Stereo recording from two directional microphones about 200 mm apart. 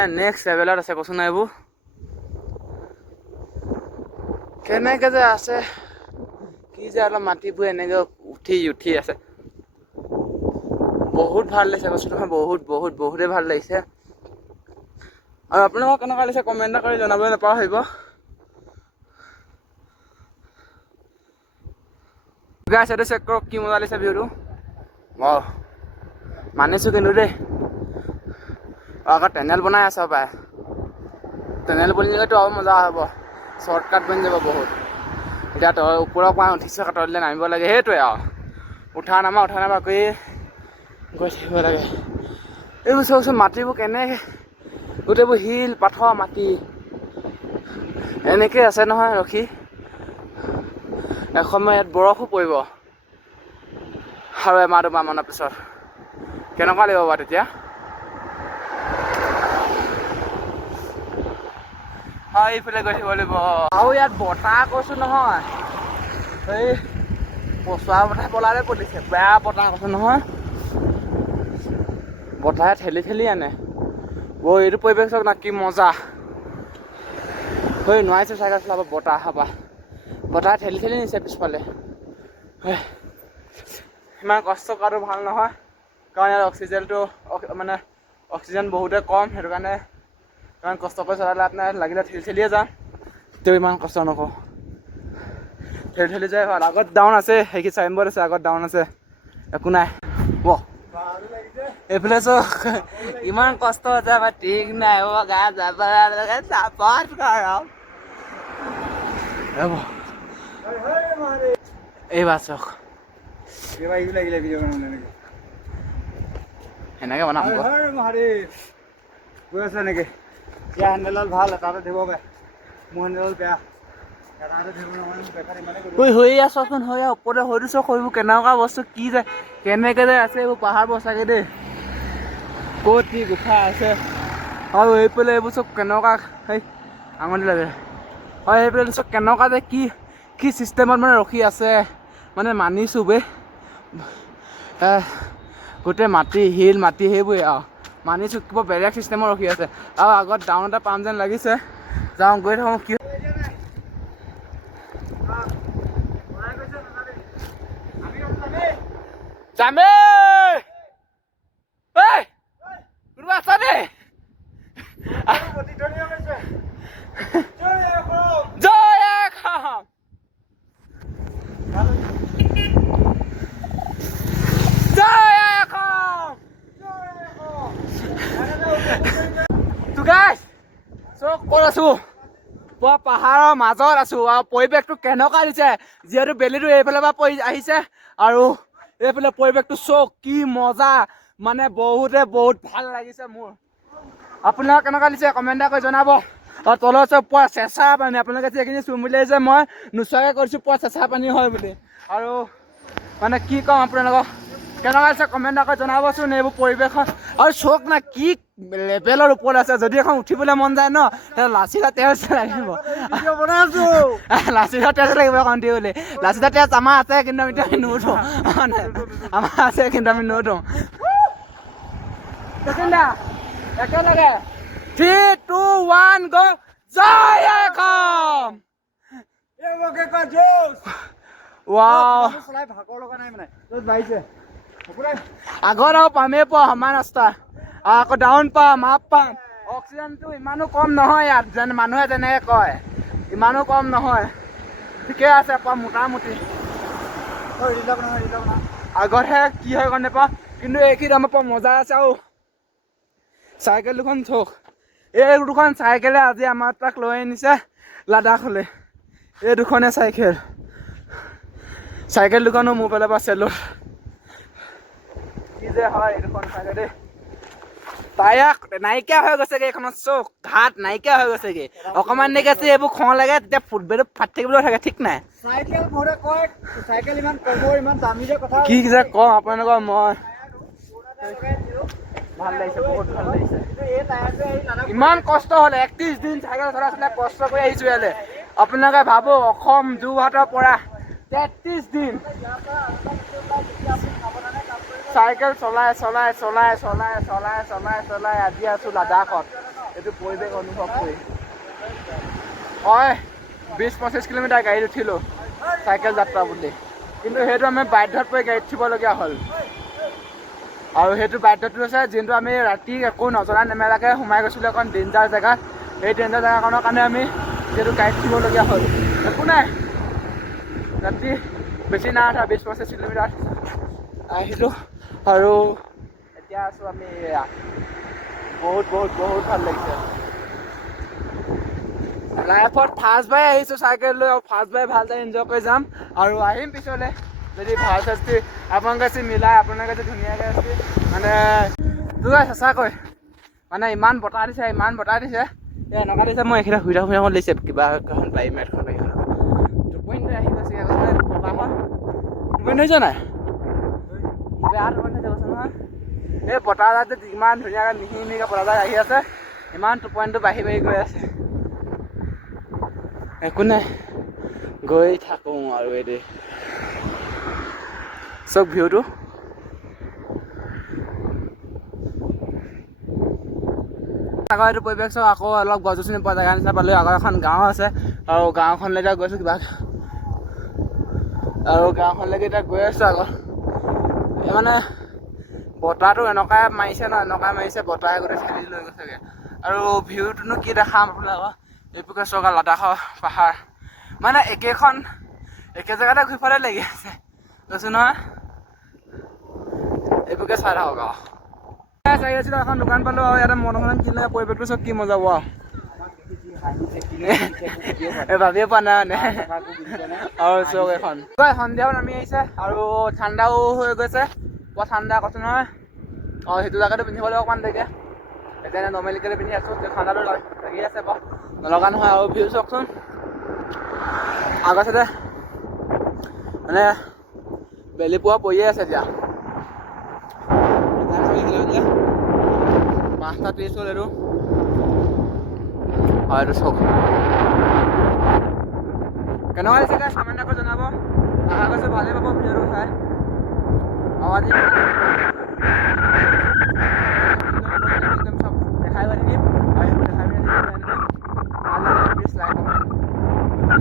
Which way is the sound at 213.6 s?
15° right (ahead or behind).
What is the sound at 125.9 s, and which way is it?
Speech, 35° left (ahead or behind).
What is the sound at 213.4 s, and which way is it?
A man's voice, 5° left (ahead or behind).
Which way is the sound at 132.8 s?
30° right (ahead or behind).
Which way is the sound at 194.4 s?
Centre (ahead or behind).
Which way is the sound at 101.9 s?
15° left (ahead or behind).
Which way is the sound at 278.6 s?
10° left (ahead or behind).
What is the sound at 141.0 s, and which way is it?
Speech, 15° right (ahead or behind).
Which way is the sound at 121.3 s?
15° left (ahead or behind).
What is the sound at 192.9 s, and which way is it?
A man's voice, 5° left (ahead or behind).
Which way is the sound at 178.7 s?
10° left (ahead or behind).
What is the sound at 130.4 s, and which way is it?
Speech, 20° right (ahead or behind).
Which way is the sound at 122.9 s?
45° right (ahead or behind).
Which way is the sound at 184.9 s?
15° right (ahead or behind).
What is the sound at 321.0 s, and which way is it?
Speech, 10° left (ahead or behind).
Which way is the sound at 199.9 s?
20° left (ahead or behind).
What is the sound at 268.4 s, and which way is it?
Speech, 5° right (ahead or behind).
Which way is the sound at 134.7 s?
5° right (ahead or behind).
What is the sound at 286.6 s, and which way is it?
Speech, 5° left (ahead or behind).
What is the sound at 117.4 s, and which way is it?
A man's voice, 35° right (ahead or behind).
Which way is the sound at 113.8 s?
50° right (ahead or behind).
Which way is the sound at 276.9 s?
55° left (ahead or behind).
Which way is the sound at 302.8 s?
5° right (ahead or behind).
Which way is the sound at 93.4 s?
25° right (ahead or behind).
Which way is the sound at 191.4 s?
25° right (ahead or behind).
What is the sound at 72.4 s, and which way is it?
Speech, 15° right (ahead or behind).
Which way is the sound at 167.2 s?
10° left (ahead or behind).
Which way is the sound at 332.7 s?
25° right (ahead or behind).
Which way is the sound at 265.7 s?
5° right (ahead or behind).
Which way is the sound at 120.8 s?
35° left (ahead or behind).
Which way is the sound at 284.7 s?
5° right (ahead or behind).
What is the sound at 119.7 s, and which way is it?
Speech, 5° right (ahead or behind).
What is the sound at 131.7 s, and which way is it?
Vehicle, 50° right (ahead or behind).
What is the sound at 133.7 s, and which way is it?
Speech, 40° right (ahead or behind).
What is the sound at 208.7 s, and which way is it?
Speech, 20° left (ahead or behind).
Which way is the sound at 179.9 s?
Centre (ahead or behind).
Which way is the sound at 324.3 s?
35° left (ahead or behind).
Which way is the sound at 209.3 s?
Centre (ahead or behind).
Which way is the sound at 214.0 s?
Centre (ahead or behind).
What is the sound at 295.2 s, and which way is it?
Speech, 5° left (ahead or behind).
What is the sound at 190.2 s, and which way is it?
Speech, 15° right (ahead or behind).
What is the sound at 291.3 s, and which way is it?
Speech, 15° left (ahead or behind).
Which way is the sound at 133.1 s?
50° right (ahead or behind).